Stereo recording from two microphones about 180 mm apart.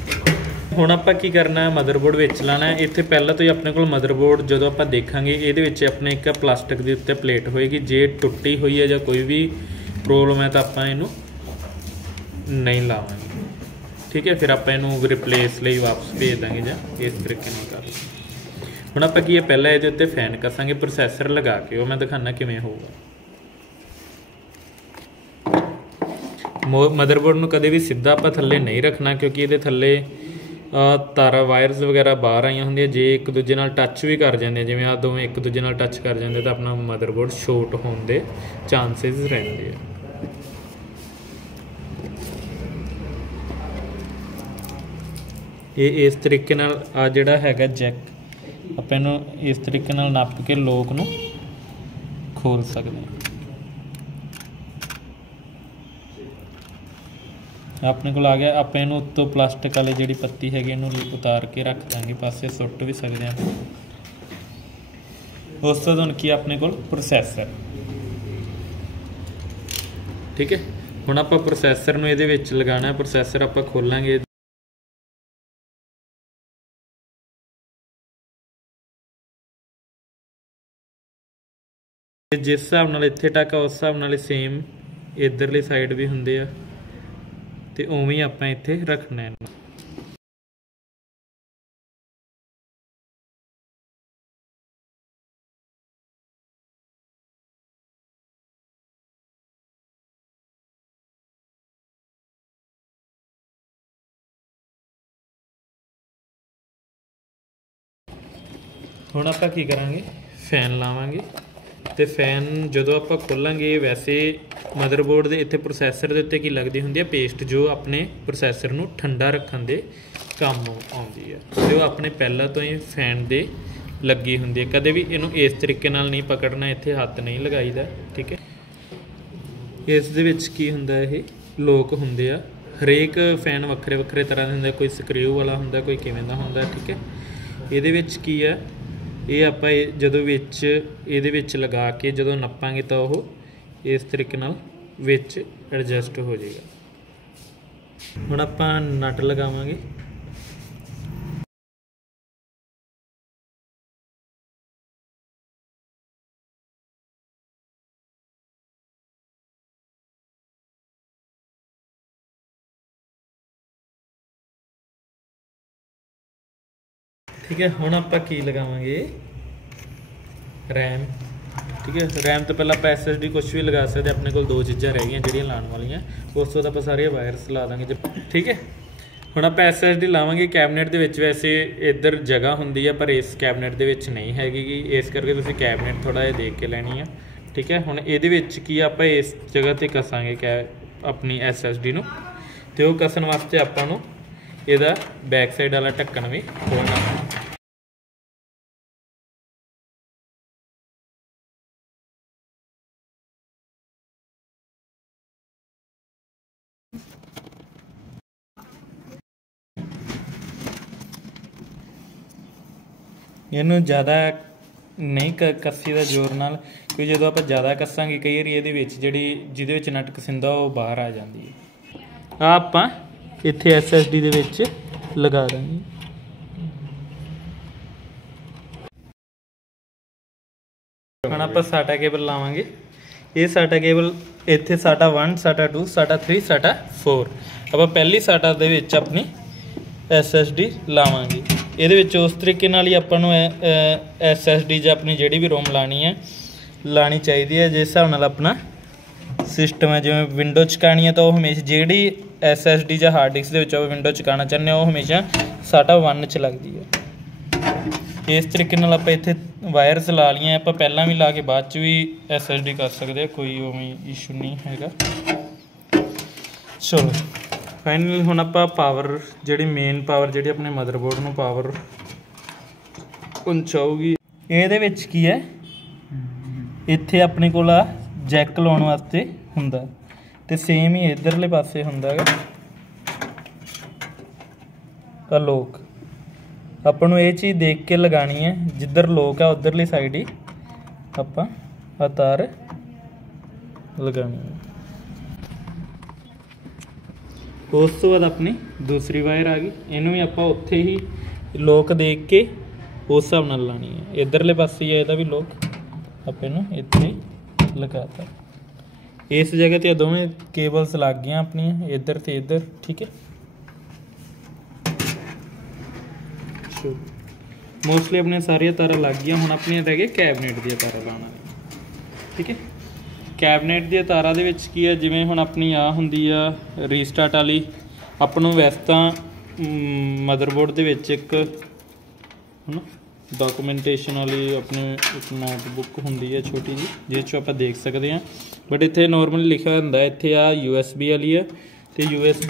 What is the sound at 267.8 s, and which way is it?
A man's voice, 10° right (ahead or behind).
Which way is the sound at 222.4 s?
15° right (ahead or behind).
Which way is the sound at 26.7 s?
75° right (ahead or behind).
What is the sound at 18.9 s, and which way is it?
Speech, 90° right.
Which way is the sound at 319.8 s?
60° right (ahead or behind).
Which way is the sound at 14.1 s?
90° right.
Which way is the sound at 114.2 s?
60° right (ahead or behind).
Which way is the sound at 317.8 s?
55° right (ahead or behind).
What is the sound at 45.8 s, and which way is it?
Speech, 70° right (ahead or behind).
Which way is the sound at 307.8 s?
25° right (ahead or behind).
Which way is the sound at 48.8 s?
40° right (ahead or behind).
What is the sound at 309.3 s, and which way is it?
Speech, 55° right (ahead or behind).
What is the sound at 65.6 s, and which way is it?
Speech, 40° right (ahead or behind).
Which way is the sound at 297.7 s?
50° right (ahead or behind).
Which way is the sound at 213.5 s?
80° right.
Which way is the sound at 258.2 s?
30° right (ahead or behind).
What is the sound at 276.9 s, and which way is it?
A man's voice, 5° right (ahead or behind).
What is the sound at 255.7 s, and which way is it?
Speech, 5° left (ahead or behind).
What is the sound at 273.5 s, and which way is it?
Speech, 5° right (ahead or behind).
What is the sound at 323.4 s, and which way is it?
Speech, 45° right (ahead or behind).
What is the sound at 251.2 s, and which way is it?
A man's voice, 10° right (ahead or behind).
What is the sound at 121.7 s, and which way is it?
Speech, 60° right (ahead or behind).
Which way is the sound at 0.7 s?
90° right.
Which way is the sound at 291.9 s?
10° right (ahead or behind).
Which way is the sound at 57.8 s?
45° right (ahead or behind).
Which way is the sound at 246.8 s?
25° right (ahead or behind).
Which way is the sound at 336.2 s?
40° right (ahead or behind).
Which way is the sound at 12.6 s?
90° right.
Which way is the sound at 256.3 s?
10° right (ahead or behind).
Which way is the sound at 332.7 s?
45° right (ahead or behind).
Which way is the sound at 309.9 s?
25° right (ahead or behind).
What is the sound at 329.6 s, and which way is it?
Speech, 50° right (ahead or behind).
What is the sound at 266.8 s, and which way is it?
Speech, 30° right (ahead or behind).